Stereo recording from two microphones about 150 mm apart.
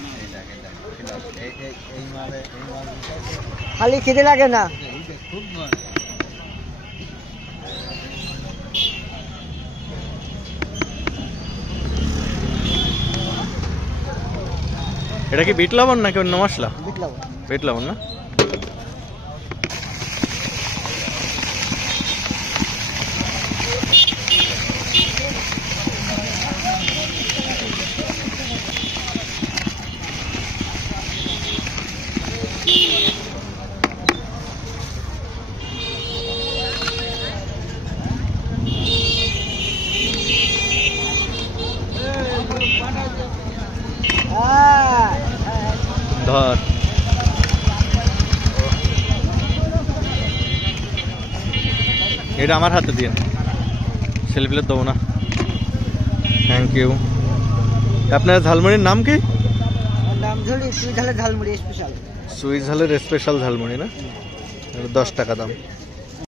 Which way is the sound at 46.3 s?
10° left (ahead or behind).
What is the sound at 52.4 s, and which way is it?
Speech, 5° left (ahead or behind).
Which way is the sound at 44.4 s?
40° right (ahead or behind).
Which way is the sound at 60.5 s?
20° right (ahead or behind).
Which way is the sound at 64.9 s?
Centre (ahead or behind).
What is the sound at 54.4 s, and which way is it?
Speech, 5° left (ahead or behind).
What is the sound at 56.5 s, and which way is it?
Speech, centre (ahead or behind).